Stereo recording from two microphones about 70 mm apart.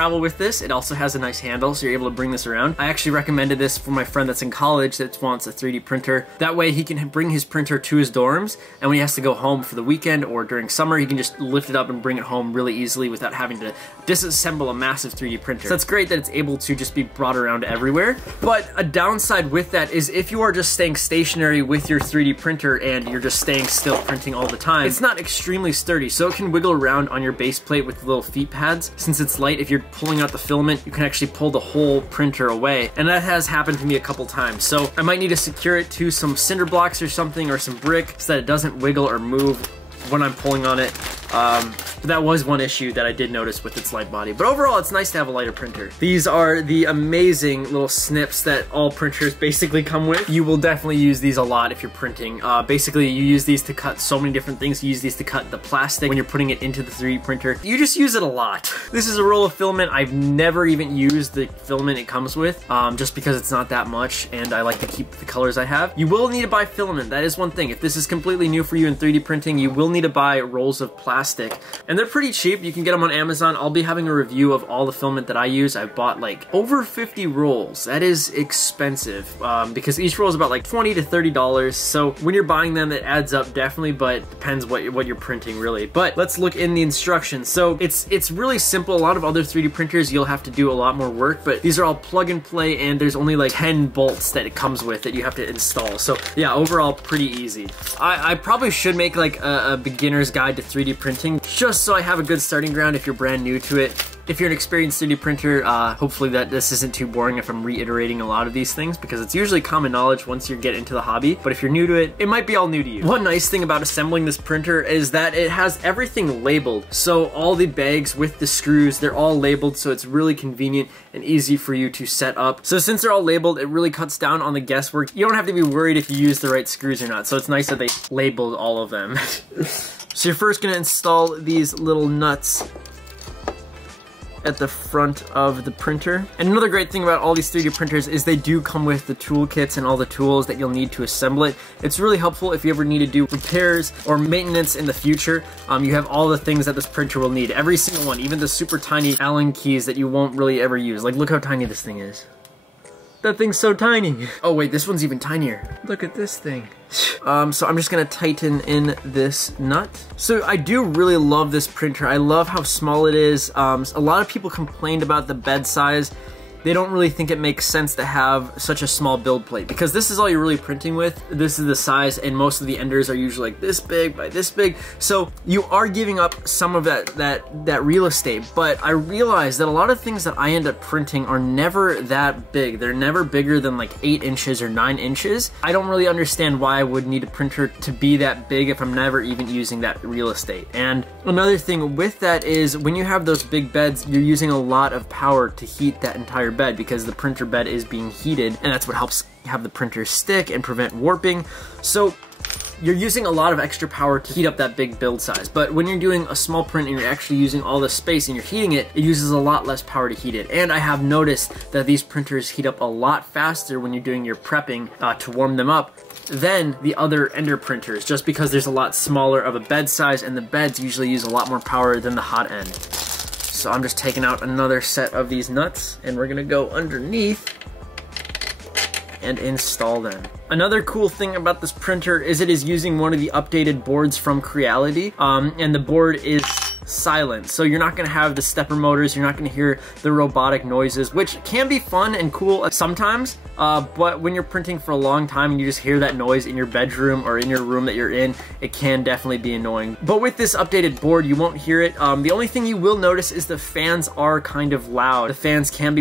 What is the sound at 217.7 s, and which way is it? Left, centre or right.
Speech, centre.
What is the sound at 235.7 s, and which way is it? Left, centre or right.
Speech, centre.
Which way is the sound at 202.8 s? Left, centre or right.
Centre.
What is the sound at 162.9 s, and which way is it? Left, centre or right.
Speech, centre.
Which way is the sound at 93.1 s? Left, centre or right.
Centre.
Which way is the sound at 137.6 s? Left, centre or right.
Centre.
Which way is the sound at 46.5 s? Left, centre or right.
Centre.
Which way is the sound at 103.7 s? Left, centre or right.
Right.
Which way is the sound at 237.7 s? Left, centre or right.
Centre.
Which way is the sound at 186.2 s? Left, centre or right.
Centre.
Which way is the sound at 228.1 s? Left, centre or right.
Left.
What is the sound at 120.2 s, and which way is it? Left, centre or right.
Speech, centre.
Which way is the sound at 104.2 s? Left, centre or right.
Centre.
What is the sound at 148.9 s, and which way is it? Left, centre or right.
Speech, centre.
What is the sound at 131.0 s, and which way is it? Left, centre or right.
Speech, centre.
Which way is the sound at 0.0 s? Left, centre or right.
Centre.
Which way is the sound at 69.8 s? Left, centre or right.
Centre.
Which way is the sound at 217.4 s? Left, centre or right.
Centre.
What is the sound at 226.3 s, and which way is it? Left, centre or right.
Speech, centre.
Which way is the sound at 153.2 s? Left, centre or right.
Centre.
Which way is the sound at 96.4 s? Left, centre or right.
Centre.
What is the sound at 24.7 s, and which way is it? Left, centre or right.
Speech, centre.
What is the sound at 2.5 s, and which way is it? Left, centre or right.
Speech, centre.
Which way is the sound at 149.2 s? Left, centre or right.
Centre.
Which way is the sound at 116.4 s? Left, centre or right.
Centre.